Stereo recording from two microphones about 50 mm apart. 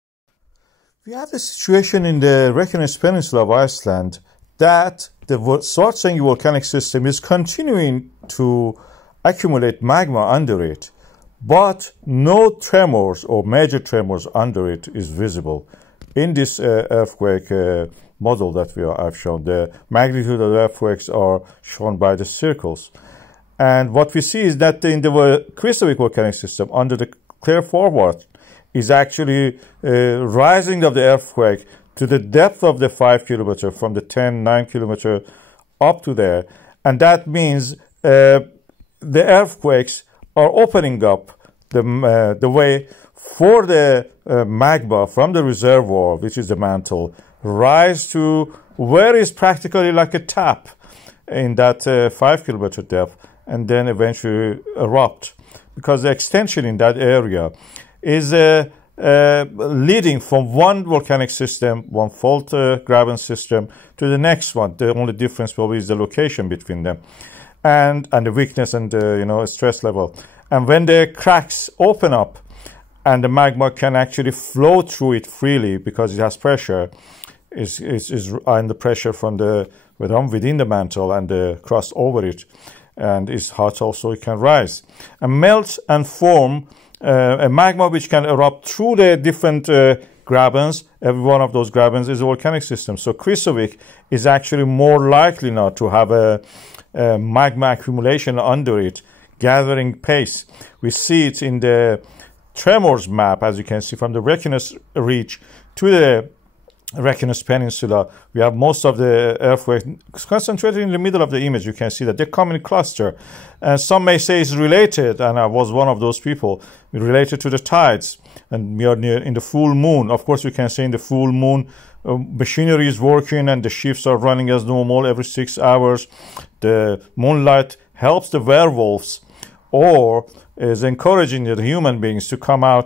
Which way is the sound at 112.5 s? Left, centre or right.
Left.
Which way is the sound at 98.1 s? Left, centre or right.
Left.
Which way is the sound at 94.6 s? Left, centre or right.
Centre.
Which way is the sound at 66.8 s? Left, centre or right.
Left.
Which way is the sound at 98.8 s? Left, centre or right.
Left.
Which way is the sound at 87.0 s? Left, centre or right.
Left.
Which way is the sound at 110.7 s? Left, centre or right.
Left.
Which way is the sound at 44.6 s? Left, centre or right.
Left.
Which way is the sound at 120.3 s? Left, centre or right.
Left.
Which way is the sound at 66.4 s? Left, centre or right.
Left.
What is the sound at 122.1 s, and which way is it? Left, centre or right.
Speech, left.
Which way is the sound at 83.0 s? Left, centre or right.
Left.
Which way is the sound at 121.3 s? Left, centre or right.
Centre.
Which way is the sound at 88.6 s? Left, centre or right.
Left.